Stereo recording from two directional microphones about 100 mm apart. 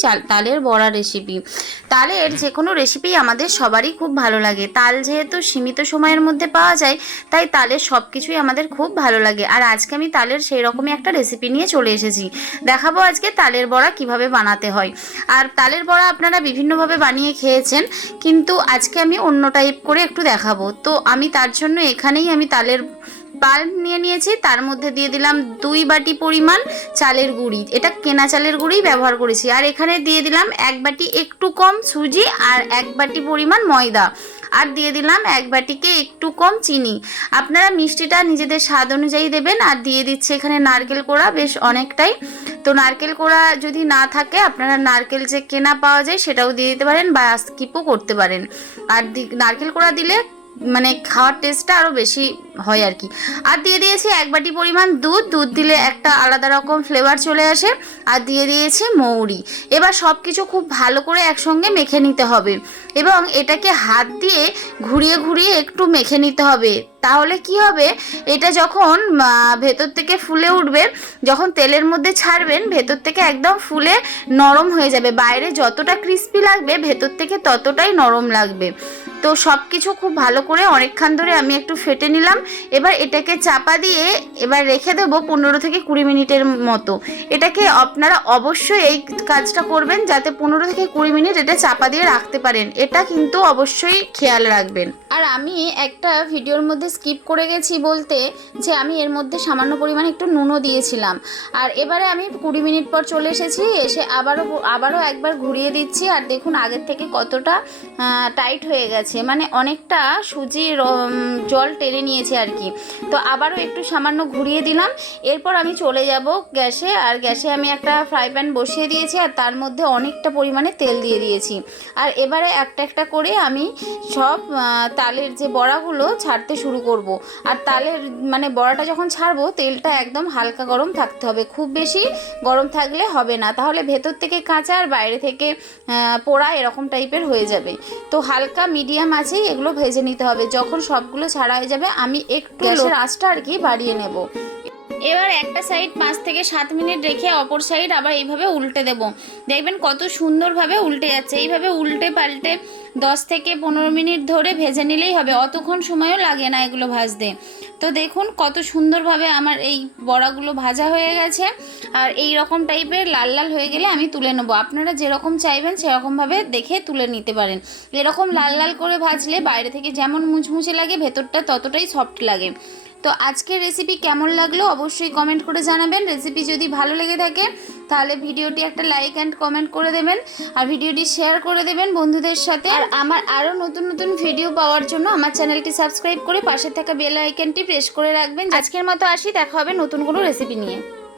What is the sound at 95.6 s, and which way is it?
Speech, 45° right (ahead or behind).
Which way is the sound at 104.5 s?
25° right (ahead or behind).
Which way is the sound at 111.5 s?
25° right (ahead or behind).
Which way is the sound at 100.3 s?
25° right (ahead or behind).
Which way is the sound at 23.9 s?
25° right (ahead or behind).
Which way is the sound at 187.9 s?
65° right (ahead or behind).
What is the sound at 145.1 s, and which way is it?
A woman's voice, 90° right.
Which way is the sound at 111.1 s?
10° right (ahead or behind).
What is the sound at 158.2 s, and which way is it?
A woman's voice, 70° right (ahead or behind).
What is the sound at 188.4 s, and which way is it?
A woman's voice, 55° right (ahead or behind).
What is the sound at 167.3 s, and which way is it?
A woman's voice, 60° right (ahead or behind).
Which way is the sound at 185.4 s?
60° right (ahead or behind).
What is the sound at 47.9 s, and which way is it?
A woman's voice, 25° right (ahead or behind).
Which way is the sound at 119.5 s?
30° right (ahead or behind).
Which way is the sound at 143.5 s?
30° right (ahead or behind).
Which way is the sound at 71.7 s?
25° right (ahead or behind).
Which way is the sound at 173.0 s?
45° right (ahead or behind).